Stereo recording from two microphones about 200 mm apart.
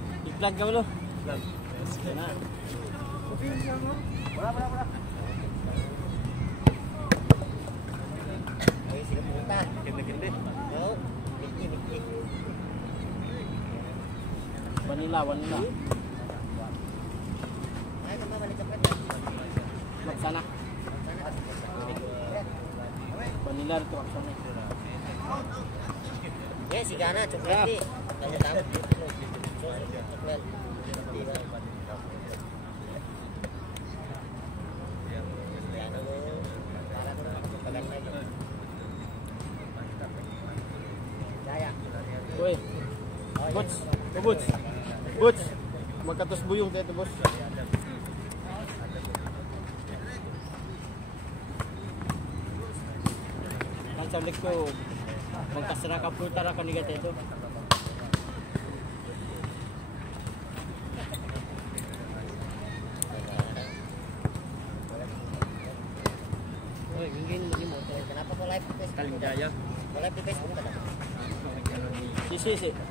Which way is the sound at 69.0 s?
60° right (ahead or behind).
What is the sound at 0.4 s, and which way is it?
Speech, 25° left (ahead or behind).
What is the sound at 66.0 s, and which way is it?
Basketball bounce, 20° left (ahead or behind).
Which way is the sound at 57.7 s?
Centre (ahead or behind).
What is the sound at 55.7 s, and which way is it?
Speech, 35° left (ahead or behind).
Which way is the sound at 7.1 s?
55° right (ahead or behind).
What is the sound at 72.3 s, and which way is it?
Speech, 25° left (ahead or behind).